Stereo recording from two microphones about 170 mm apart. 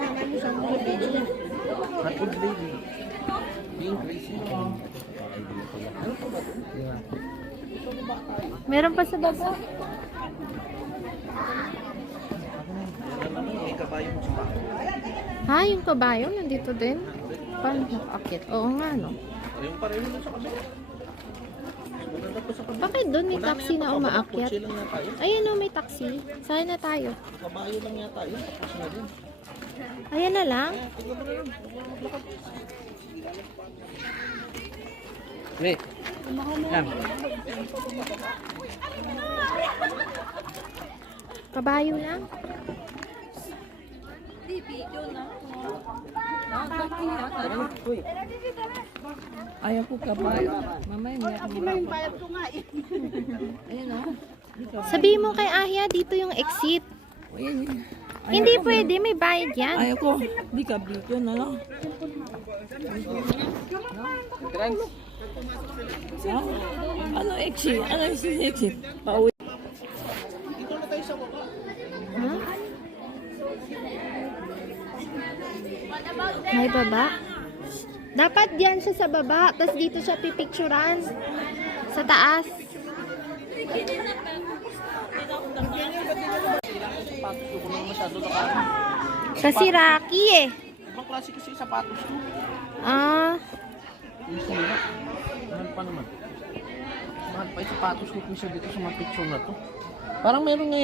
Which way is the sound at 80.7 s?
35° left (ahead or behind).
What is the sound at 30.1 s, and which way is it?
A woman's voice, 10° left (ahead or behind).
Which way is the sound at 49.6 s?
35° right (ahead or behind).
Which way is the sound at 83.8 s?
90° left.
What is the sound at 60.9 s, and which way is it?
Speech, 30° right (ahead or behind).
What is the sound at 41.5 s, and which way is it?
Speech, 20° left (ahead or behind).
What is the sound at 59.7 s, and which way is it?
Speech, 50° right (ahead or behind).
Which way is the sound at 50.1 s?
55° right (ahead or behind).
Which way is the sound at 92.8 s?
15° left (ahead or behind).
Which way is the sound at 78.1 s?
40° left (ahead or behind).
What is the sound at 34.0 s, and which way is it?
A child's voice, 65° left (ahead or behind).